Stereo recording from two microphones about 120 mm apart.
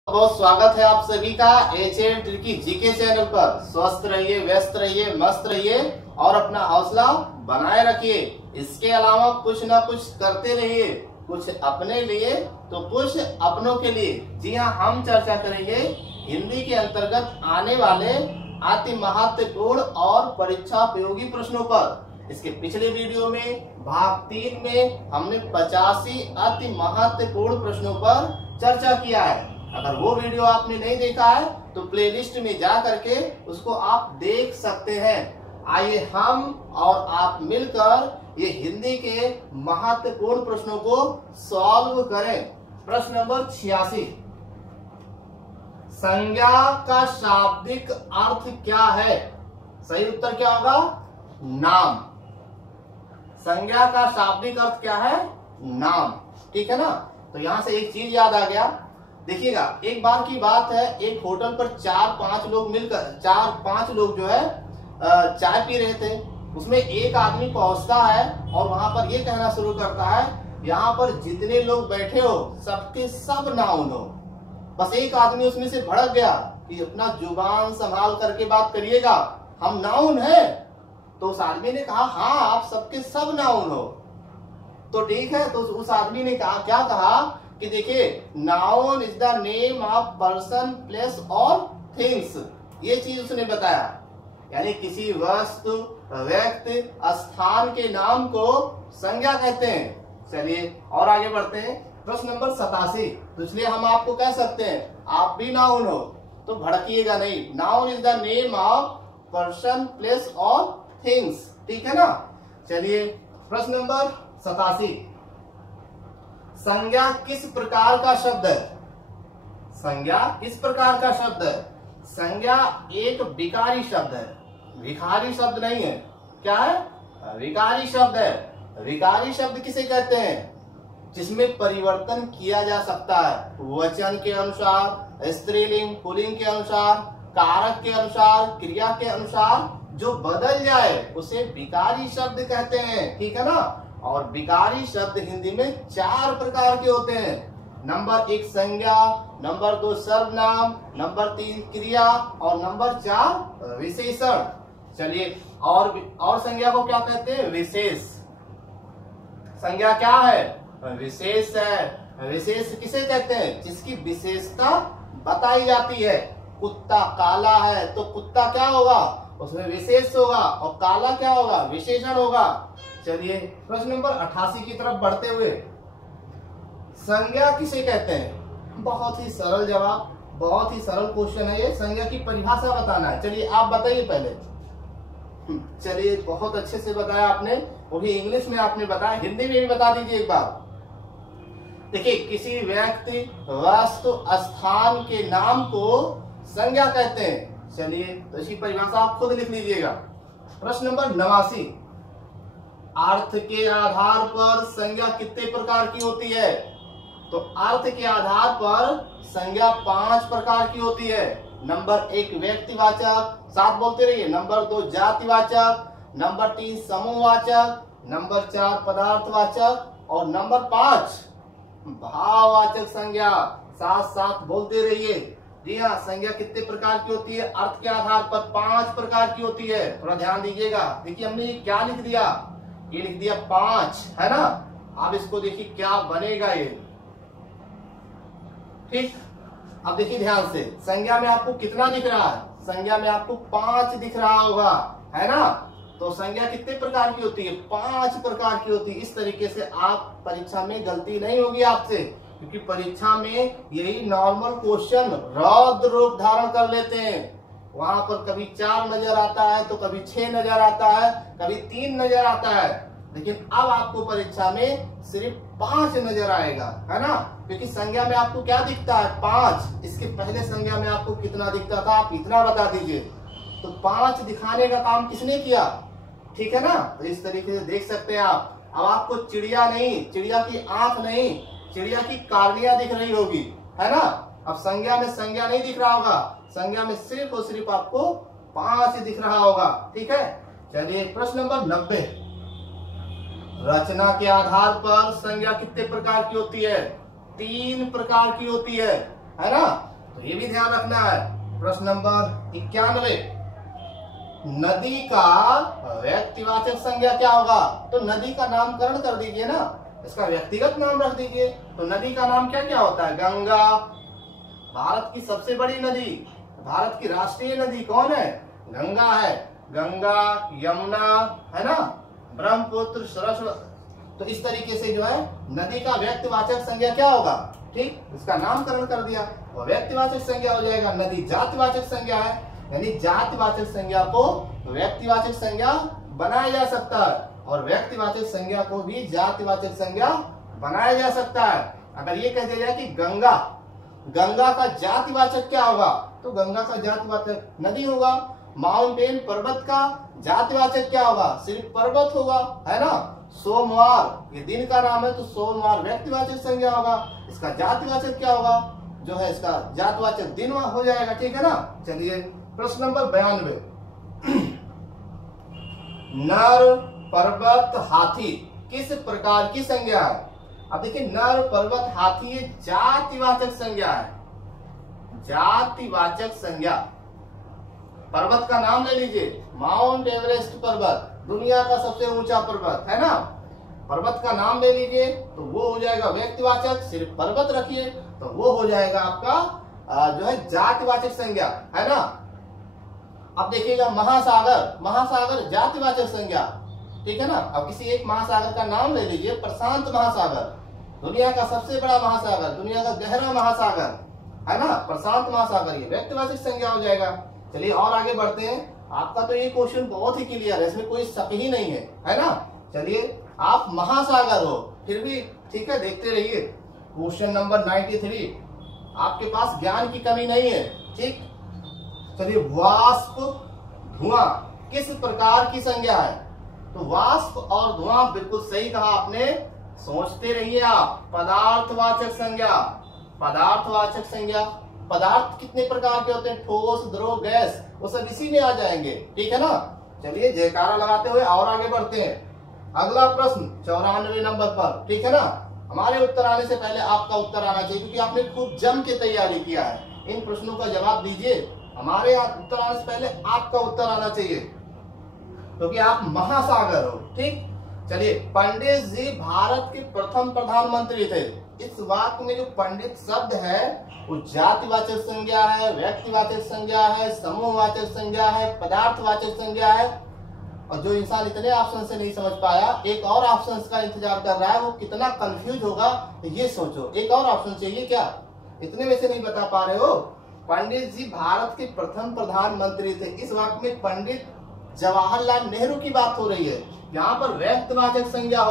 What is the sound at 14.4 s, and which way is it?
A woman's voice, 15° left (ahead or behind).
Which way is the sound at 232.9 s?
25° left (ahead or behind).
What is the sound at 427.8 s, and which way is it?
Speech, 15° left (ahead or behind).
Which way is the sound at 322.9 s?
15° left (ahead or behind).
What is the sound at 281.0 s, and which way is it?
A man's voice, 15° left (ahead or behind).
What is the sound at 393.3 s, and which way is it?
A man's voice, 30° left (ahead or behind).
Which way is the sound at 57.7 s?
20° left (ahead or behind).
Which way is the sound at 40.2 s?
30° left (ahead or behind).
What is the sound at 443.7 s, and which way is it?
A man's voice, 30° left (ahead or behind).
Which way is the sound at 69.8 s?
20° left (ahead or behind).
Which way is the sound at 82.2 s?
30° left (ahead or behind).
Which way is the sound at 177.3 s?
30° left (ahead or behind).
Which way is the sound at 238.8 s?
15° left (ahead or behind).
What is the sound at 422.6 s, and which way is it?
Speech, 25° right (ahead or behind).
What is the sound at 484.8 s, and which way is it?
Speech, 30° left (ahead or behind).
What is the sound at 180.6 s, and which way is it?
A woman's voice, 20° left (ahead or behind).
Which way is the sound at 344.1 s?
35° left (ahead or behind).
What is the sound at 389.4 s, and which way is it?
A man's voice, 35° left (ahead or behind).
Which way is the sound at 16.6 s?
45° left (ahead or behind).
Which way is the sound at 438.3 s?
40° left (ahead or behind).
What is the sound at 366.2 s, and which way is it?
Speech, 25° left (ahead or behind).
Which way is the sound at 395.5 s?
35° left (ahead or behind).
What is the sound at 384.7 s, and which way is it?
A man's voice, 20° left (ahead or behind).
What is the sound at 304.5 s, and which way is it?
Speech, 35° left (ahead or behind).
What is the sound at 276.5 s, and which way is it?
Speech, 20° left (ahead or behind).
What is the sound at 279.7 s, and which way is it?
A man's voice, 15° left (ahead or behind).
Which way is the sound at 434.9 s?
35° left (ahead or behind).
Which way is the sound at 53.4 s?
15° left (ahead or behind).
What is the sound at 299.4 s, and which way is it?
A man's voice, 30° left (ahead or behind).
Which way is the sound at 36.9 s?
30° left (ahead or behind).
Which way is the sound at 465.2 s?
35° left (ahead or behind).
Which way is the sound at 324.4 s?
40° left (ahead or behind).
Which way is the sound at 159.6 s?
15° left (ahead or behind).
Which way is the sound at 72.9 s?
30° left (ahead or behind).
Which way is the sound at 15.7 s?
30° left (ahead or behind).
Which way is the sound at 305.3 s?
25° left (ahead or behind).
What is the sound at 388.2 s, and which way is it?
A man's voice, 20° left (ahead or behind).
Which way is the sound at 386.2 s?
40° left (ahead or behind).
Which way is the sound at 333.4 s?
15° left (ahead or behind).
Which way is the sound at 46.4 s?
25° left (ahead or behind).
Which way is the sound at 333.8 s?
30° left (ahead or behind).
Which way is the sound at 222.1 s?
30° left (ahead or behind).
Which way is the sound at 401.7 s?
35° left (ahead or behind).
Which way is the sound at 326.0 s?
30° left (ahead or behind).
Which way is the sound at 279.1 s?
15° left (ahead or behind).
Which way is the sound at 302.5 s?
30° left (ahead or behind).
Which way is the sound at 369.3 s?
45° left (ahead or behind).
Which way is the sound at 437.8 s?
20° left (ahead or behind).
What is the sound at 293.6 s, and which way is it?
A man's voice, 30° left (ahead or behind).